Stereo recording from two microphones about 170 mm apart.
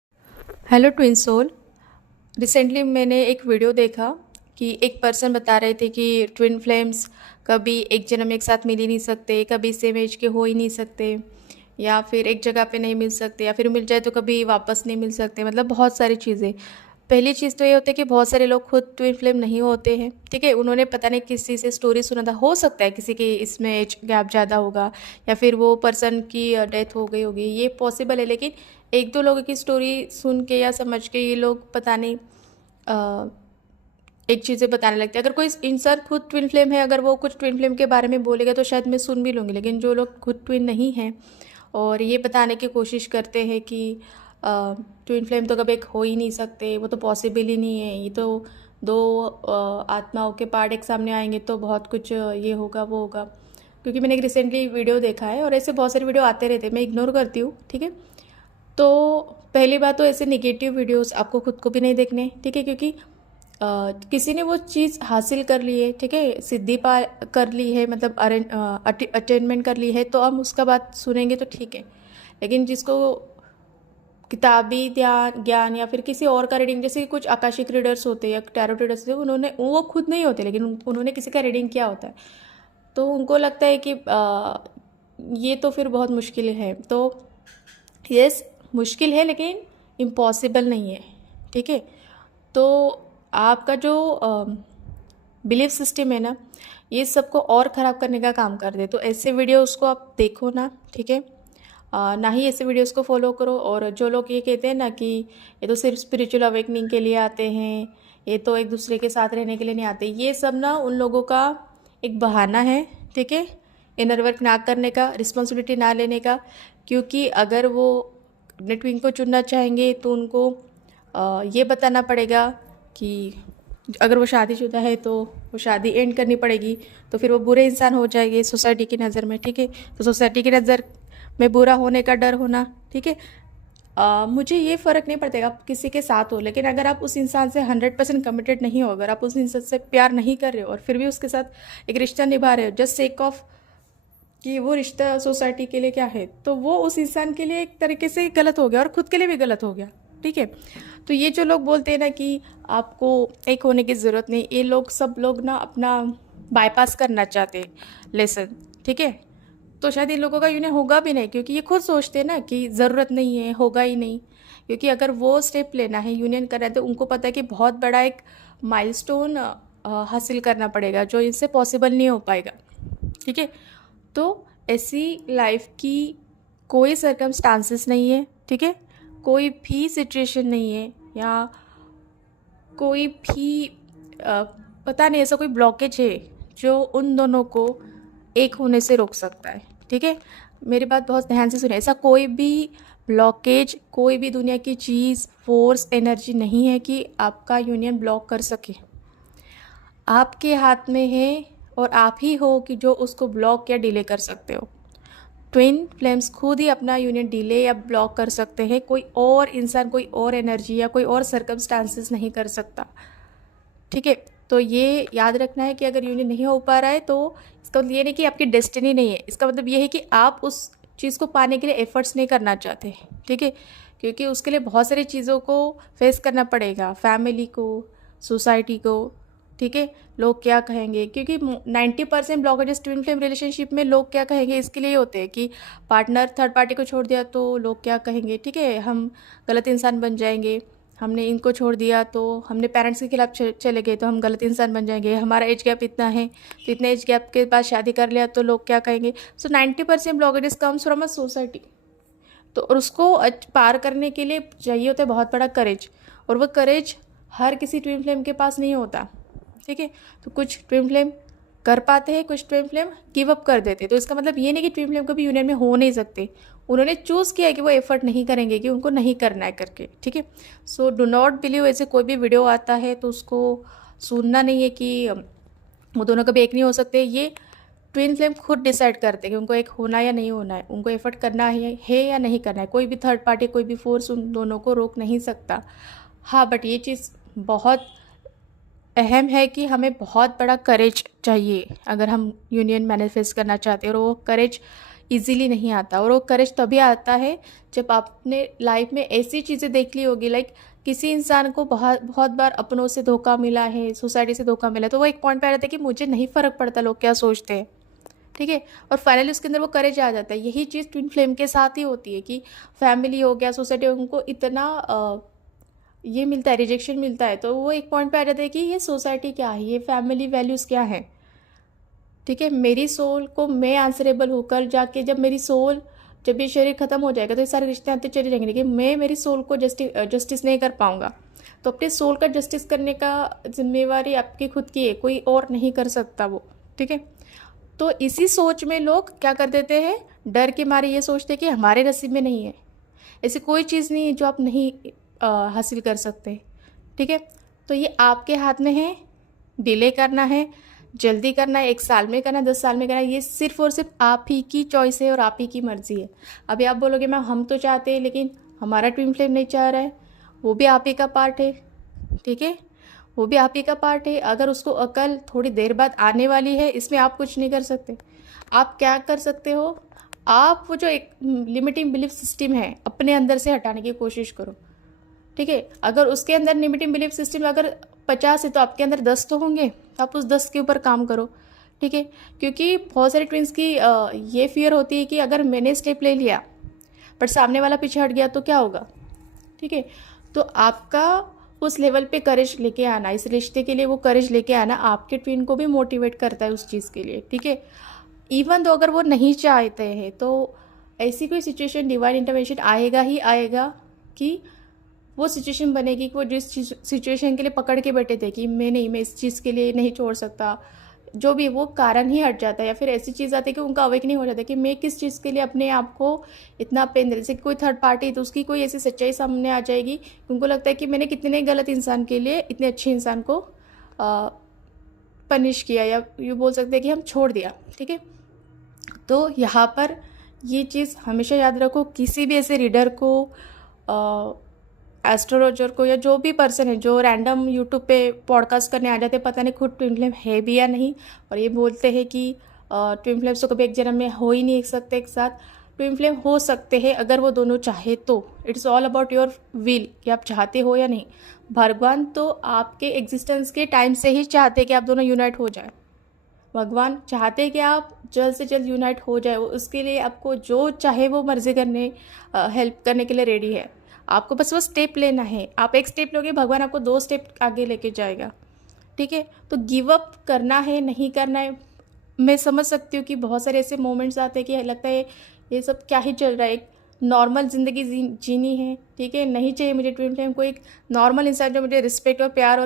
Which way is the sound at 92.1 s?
40° right (ahead or behind).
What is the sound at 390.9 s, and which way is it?
A woman's voice, 45° right (ahead or behind).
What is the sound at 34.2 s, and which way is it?
A woman's voice, 50° right (ahead or behind).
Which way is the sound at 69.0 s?
50° right (ahead or behind).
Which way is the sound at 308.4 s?
50° right (ahead or behind).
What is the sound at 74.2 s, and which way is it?
A woman's voice, 45° right (ahead or behind).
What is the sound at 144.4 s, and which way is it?
A woman's voice, 55° right (ahead or behind).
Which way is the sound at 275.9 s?
50° right (ahead or behind).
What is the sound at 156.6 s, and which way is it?
A woman's voice, 60° right (ahead or behind).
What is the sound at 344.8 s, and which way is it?
A woman's voice, 50° right (ahead or behind).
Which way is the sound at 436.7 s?
45° right (ahead or behind).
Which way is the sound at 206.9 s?
55° right (ahead or behind).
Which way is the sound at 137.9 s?
55° right (ahead or behind).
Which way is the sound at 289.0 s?
60° right (ahead or behind).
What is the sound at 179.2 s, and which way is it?
A woman's voice, 55° right (ahead or behind).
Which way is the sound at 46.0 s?
40° right (ahead or behind).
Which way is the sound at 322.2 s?
55° right (ahead or behind).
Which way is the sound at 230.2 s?
60° right (ahead or behind).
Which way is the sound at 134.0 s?
50° right (ahead or behind).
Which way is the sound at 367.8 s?
55° right (ahead or behind).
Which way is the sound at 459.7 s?
45° right (ahead or behind).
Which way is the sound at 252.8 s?
50° right (ahead or behind).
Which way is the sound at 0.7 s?
55° right (ahead or behind).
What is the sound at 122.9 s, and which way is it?
A woman's voice, 65° right (ahead or behind).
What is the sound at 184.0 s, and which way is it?
A woman's voice, 60° right (ahead or behind).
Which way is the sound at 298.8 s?
50° right (ahead or behind).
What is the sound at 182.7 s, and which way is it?
A woman's voice, 55° right (ahead or behind).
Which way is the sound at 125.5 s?
55° right (ahead or behind).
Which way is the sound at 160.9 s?
55° right (ahead or behind).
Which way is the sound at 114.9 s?
50° right (ahead or behind).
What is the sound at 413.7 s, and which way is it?
A woman's voice, 45° right (ahead or behind).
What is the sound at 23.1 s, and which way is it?
A woman's voice, 55° right (ahead or behind).